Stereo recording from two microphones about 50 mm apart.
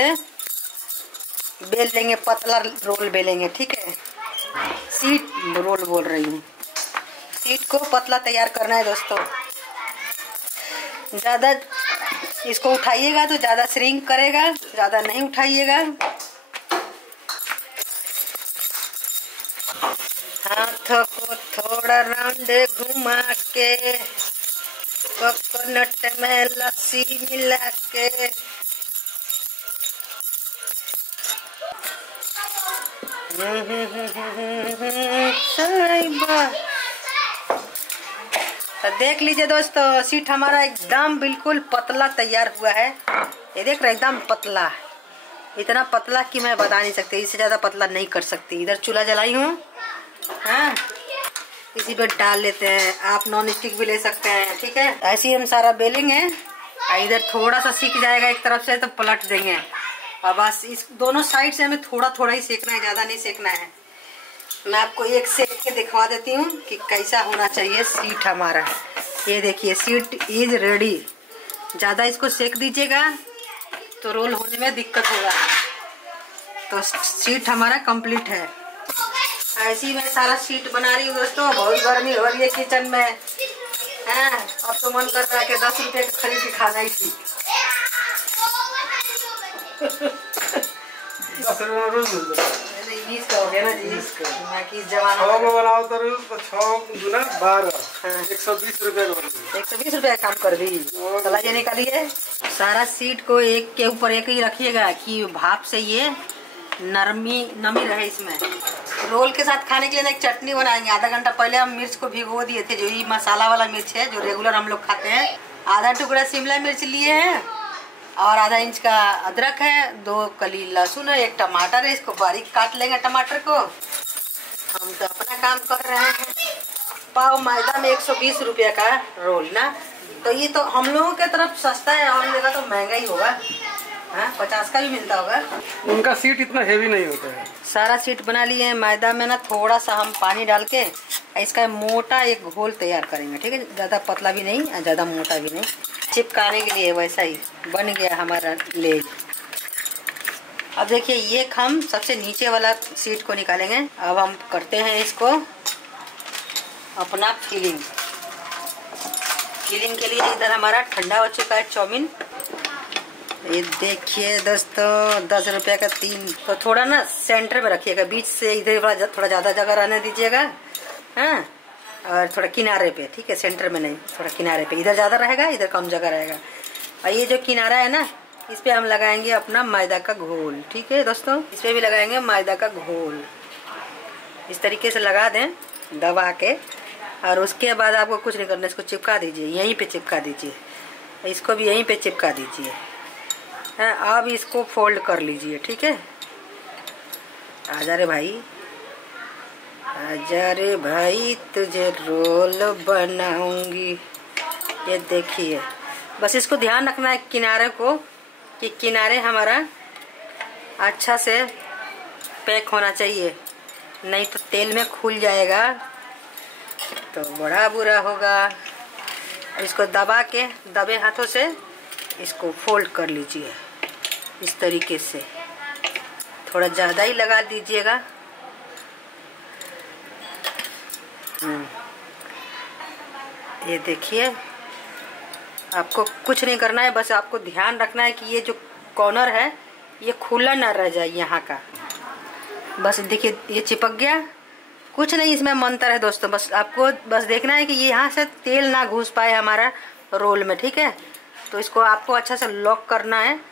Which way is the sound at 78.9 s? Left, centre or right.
Centre.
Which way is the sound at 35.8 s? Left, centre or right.
Left.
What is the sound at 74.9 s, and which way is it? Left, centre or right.
A woman's voice, left.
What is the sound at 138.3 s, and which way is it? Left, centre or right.
Speech, left.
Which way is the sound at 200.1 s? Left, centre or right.
Left.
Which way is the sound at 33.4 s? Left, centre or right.
Left.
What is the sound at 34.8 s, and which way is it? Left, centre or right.
Music, left.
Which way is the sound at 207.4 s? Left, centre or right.
Left.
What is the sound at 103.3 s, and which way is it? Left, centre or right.
Speech, left.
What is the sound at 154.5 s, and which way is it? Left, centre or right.
Speech, left.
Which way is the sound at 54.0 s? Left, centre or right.
Centre.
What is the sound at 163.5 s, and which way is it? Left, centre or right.
A woman's voice, left.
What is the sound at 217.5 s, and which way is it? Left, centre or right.
A man's voice, left.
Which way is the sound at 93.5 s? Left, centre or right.
Left.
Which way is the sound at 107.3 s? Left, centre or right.
Left.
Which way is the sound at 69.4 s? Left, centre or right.
Right.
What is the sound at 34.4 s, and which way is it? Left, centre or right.
Speech, left.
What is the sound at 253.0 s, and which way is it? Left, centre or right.
Speech, left.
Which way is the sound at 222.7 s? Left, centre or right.
Left.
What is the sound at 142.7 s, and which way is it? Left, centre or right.
Speech, left.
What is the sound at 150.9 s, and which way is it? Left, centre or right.
Speech, left.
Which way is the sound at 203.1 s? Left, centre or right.
Left.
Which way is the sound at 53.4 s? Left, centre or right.
Left.